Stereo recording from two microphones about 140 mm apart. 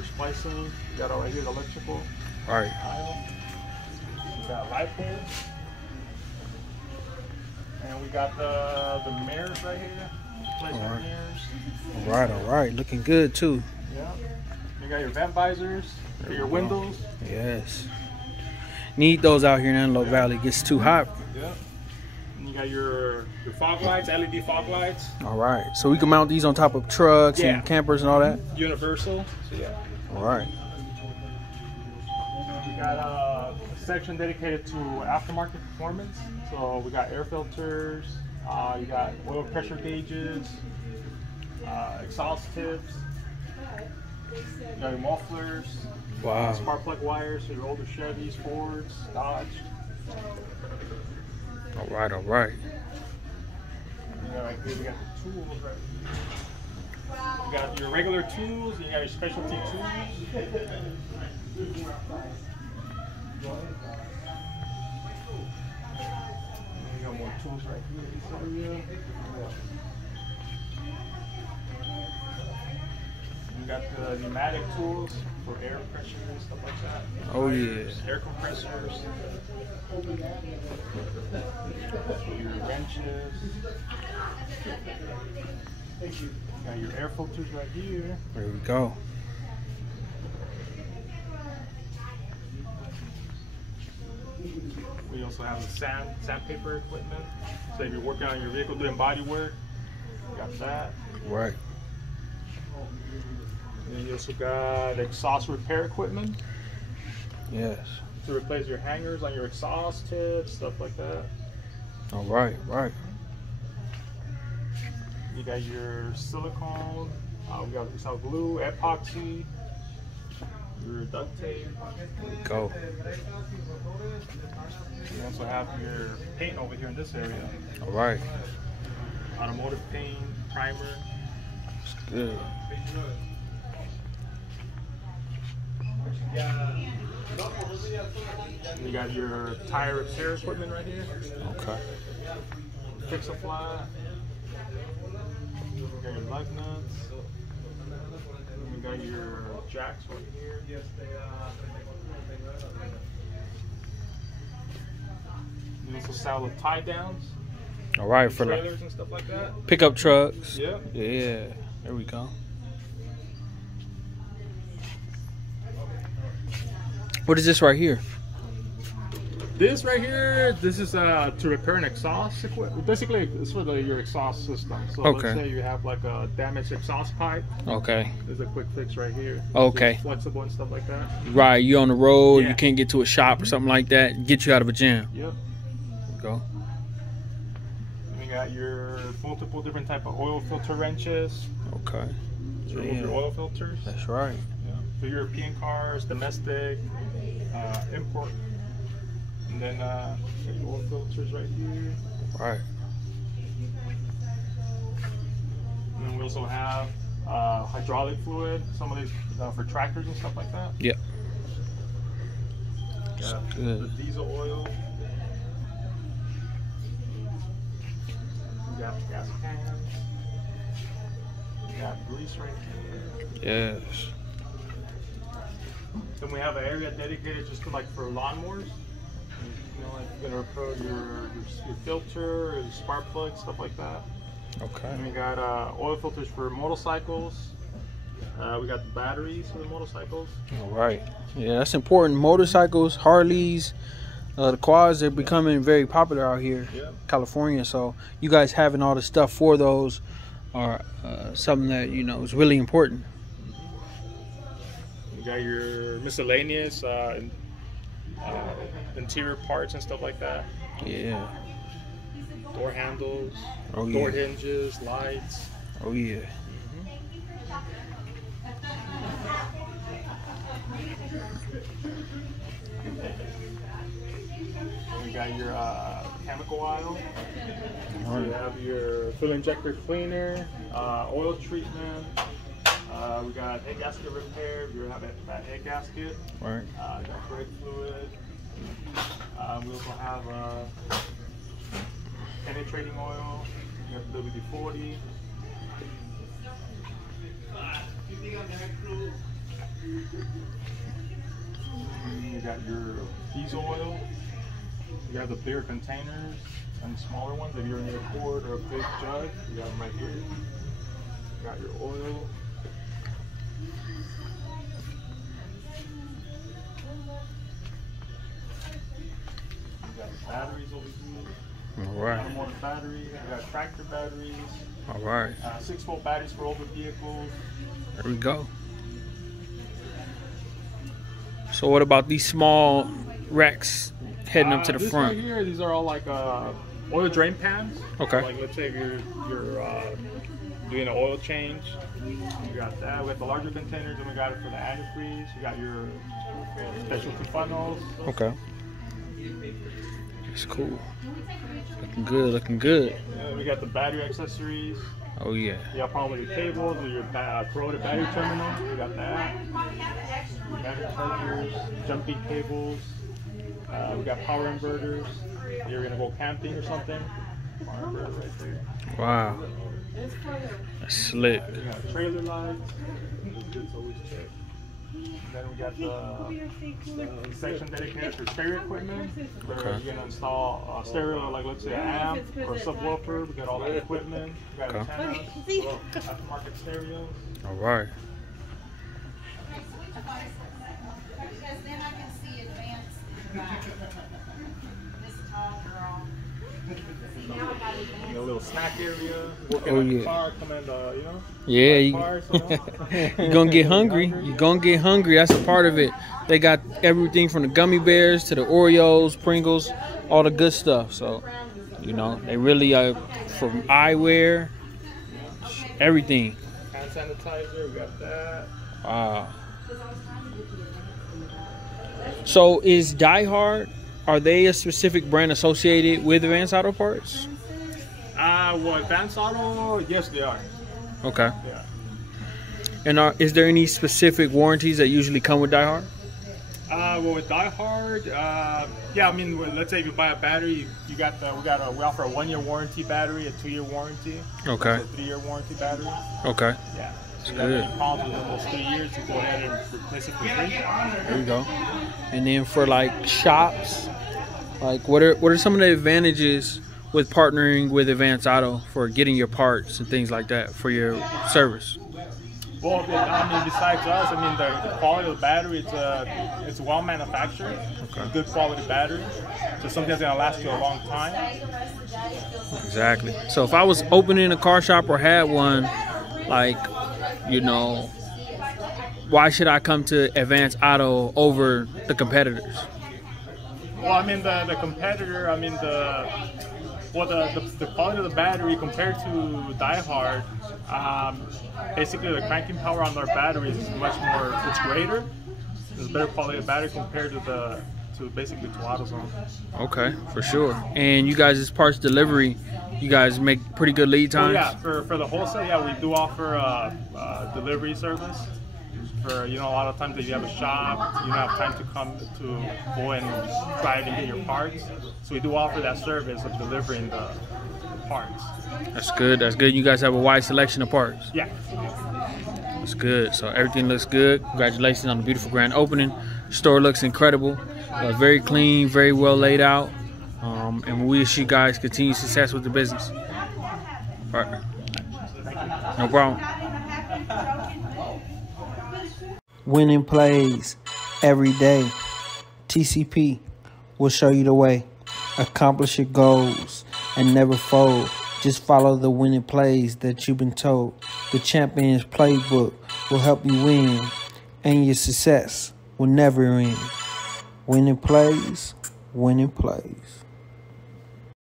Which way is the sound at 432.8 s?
15° right (ahead or behind).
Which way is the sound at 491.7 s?
15° right (ahead or behind).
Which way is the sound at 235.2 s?
25° left (ahead or behind).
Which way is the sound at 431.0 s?
20° right (ahead or behind).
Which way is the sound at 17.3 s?
15° right (ahead or behind).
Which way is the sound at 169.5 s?
65° right (ahead or behind).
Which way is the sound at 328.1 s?
15° right (ahead or behind).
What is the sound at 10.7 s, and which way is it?
Speech, 20° right (ahead or behind).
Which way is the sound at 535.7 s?
15° right (ahead or behind).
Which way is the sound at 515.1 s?
15° right (ahead or behind).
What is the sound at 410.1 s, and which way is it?
Speech, 15° right (ahead or behind).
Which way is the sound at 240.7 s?
10° right (ahead or behind).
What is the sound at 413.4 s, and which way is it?
Speech, 20° right (ahead or behind).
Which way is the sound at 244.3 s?
15° right (ahead or behind).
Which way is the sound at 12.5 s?
15° right (ahead or behind).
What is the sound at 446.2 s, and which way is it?
A man's voice, 15° right (ahead or behind).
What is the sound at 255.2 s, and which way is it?
Speech, 65° right (ahead or behind).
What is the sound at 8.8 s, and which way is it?
Speech, 25° right (ahead or behind).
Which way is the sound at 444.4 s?
15° right (ahead or behind).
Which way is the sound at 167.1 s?
20° right (ahead or behind).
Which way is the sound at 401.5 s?
25° right (ahead or behind).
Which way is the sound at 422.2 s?
30° right (ahead or behind).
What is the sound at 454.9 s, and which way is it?
A man's voice, 25° right (ahead or behind).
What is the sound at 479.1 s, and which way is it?
Speech, 20° right (ahead or behind).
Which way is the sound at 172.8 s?
70° right (ahead or behind).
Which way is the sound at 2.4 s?
Centre (ahead or behind).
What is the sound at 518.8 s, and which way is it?
Speech, 25° right (ahead or behind).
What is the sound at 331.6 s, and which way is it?
Speech, 15° right (ahead or behind).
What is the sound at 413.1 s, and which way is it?
A man's voice, 35° right (ahead or behind).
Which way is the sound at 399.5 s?
25° right (ahead or behind).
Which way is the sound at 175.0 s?
15° right (ahead or behind).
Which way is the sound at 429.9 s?
40° right (ahead or behind).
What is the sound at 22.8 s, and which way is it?
Speech, 35° right (ahead or behind).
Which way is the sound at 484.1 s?
15° right (ahead or behind).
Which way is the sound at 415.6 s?
20° right (ahead or behind).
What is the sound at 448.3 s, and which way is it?
Speech, 60° right (ahead or behind).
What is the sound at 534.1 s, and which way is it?
Speech, 15° right (ahead or behind).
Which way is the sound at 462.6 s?
10° right (ahead or behind).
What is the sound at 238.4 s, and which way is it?
Speech, 30° left (ahead or behind).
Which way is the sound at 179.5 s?
25° right (ahead or behind).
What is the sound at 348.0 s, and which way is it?
Speech, 20° right (ahead or behind).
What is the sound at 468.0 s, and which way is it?
Speech, 20° right (ahead or behind).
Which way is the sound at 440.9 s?
55° right (ahead or behind).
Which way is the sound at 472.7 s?
15° right (ahead or behind).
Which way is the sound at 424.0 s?
15° right (ahead or behind).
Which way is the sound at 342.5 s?
90° right.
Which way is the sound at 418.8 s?
35° right (ahead or behind).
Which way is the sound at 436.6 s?
65° right (ahead or behind).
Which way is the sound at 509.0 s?
10° right (ahead or behind).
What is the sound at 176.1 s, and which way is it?
Speech, 50° right (ahead or behind).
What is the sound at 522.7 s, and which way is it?
Speech, 20° right (ahead or behind).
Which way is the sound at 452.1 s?
15° right (ahead or behind).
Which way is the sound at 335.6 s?
10° right (ahead or behind).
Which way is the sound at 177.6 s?
25° right (ahead or behind).